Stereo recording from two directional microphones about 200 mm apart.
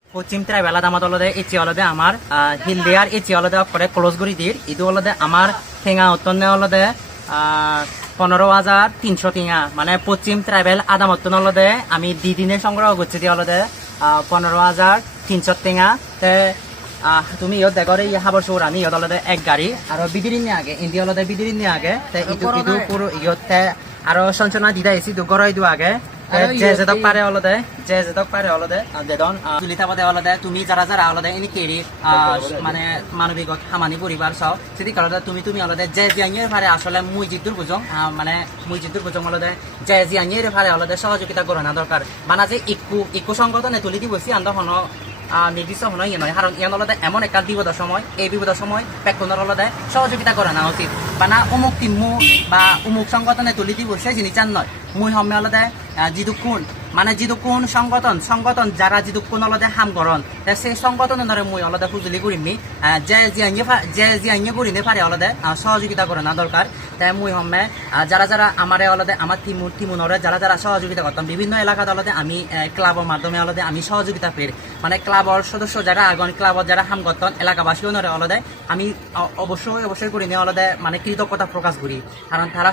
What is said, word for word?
পশ্চিম ত্রাই বেলা দামাত হলদে ইচ্ছি হলদে আমার হিলদিয়ার ইচ্ছি হলদে করে ক্লোজ করে দির ইদু হলদে আমার ঠেঙা উত্তনে হলদে পনেরো হাজার তিনশো টিঙা মানে পশ্চিম ট্রাইবেল আদামত্তন হলদে আমি দুই দিনে সংগ্রহ করছি দিয়ে হলদে পনেরো হাজার তিনশো টিঙা তে তুমি ইয়ত দেখো রে হাবর সৌর আমি ইয়ত হলদে এক গাড়ি আর বিদিরিন নিয়ে আগে ইন্দি হলদে বিদিরিন নিয়ে আগে ইদু ইদু পুরো ইয়তে আরো সঞ্চনা দিদা এসি দু গড়াই দু আগে যে যেতক পারে হলদে যে যেতক পারে হলদে দেদন তুলি থাকতে হলদে তুমি যারা যারা হলদে এনে কেরি মানে মানবিক হামানি পরিবার সব সেদিক হলদে তুমি তুমি হলদে যে জিয়াঙের ভারে আসলে মুই জিদ্দুর বুঝং মানে মুই জিদ্দুর বুঝং হলদে যে জিয়াঙের ভারে হলদে সহযোগিতা করে না দরকার মানে যে ইকু ইকু সংগঠনে তুলি দি বসি আন্দ হন নির্দিষ্ট হন ইয়ে নয় কারণ ইয়ান হলদে এমন একটা বিপদের সময় এই বিপদের সময় পেক্ষণের হলদে সহযোগিতা করে না উচিত বানা অমুক টিমু বা অমুক সংগঠনে তুলি দি বসে জিনিস চান নয় মুই হমে হলদে যিদুকুন মানে যিদুকুন সংগঠন সংগঠন যারা যিদুকুন হলদে হাম করন সেই সংগঠনের ধরে মুই হলদে ফুজুলি করিমি যে জিয়াঙে যে জিয়াঙে করি নে পারে হলদে সহযোগিতা করে না দরকার তাই মুই হমে যারা যারা আমারে হলদে আমার টিমু টিমুনরে যারা যারা সহযোগিতা করতাম বিভিন্ন এলাকাত হলদে আমি ক্লাবের মাধ্যমে হলদে আমি সহযোগিতা পের মানে ক্লাবের সদস্য যারা আগন ক্লাবত যারা হাম করতেন এলাকাবাসীও নরে হলদে আমি অবশ্যই অবশ্যই করি নে হলদে মানে কৃতজ্ঞতা প্রকাশ করি কারণ তারা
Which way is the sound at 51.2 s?
15° left (ahead or behind).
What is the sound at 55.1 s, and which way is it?
Speech, 15° left (ahead or behind).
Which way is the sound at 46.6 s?
10° left (ahead or behind).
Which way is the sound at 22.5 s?
15° right (ahead or behind).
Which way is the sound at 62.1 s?
15° left (ahead or behind).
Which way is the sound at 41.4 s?
20° left (ahead or behind).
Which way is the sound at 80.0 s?
15° left (ahead or behind).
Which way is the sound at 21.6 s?
5° right (ahead or behind).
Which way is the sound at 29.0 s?
25° left (ahead or behind).